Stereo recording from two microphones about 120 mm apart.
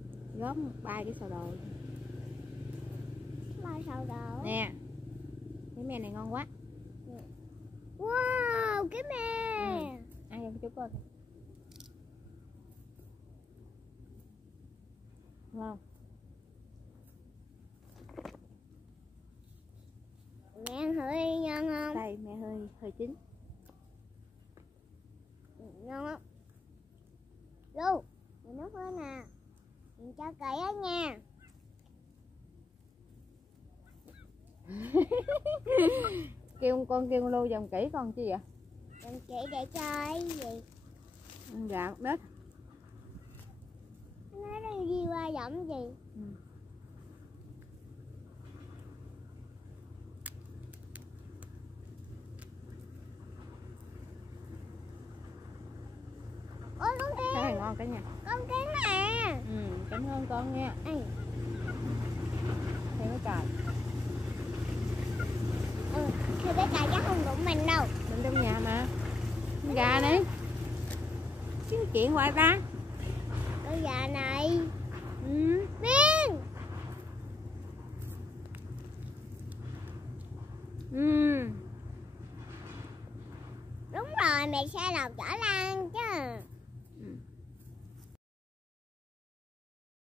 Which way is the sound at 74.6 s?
20° right (ahead or behind).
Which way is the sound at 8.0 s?
10° right (ahead or behind).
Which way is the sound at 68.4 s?
20° right (ahead or behind).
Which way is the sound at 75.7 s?
10° right (ahead or behind).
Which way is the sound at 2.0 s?
5° right (ahead or behind).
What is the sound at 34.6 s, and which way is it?
A child's voice, 15° right (ahead or behind).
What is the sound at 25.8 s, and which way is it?
Speech, 5° right (ahead or behind).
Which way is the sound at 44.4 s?
10° right (ahead or behind).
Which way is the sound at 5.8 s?
15° right (ahead or behind).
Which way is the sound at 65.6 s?
15° right (ahead or behind).